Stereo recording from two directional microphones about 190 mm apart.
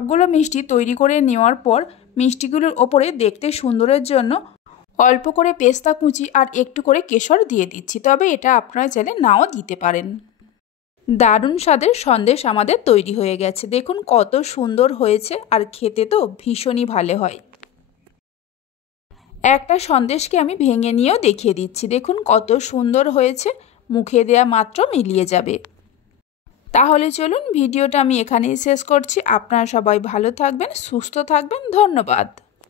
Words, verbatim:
সবগুলো মিষ্টি তৈরি করে নেওয়ার পর মিষ্টিগুলোর ওপরে দেখতে সুন্দরের জন্য অল্প করে পেস্তা কুচি আর একটু করে কেশর দিয়ে দিচ্ছি, তবে এটা আপনারা চাইলে নাও দিতে পারেন। দারুণ স্বাদের সন্দেশ আমাদের তৈরি হয়ে গেছে। দেখুন কত সুন্দর হয়েছে আর খেতে তো ভীষণই ভালো হয়। একটা সন্দেশকে আমি ভেঙে নিয়েও দেখিয়ে দিচ্ছি। দেখুন কত সুন্দর হয়েছে, মুখে দেয়া মাত্র মিলিয়ে যাবে। তাহলে চলুন ভিডিওটা আমি এখানেই শেষ করছি। আপনারা সবাই ভালো থাকবেন, সুস্থ থাকবেন। ধন্যবাদ।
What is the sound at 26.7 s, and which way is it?
A woman's voice, 40° left (ahead or behind).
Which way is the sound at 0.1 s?
35° left (ahead or behind).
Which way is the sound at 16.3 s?
30° left (ahead or behind).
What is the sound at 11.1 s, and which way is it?
Speech, 35° left (ahead or behind).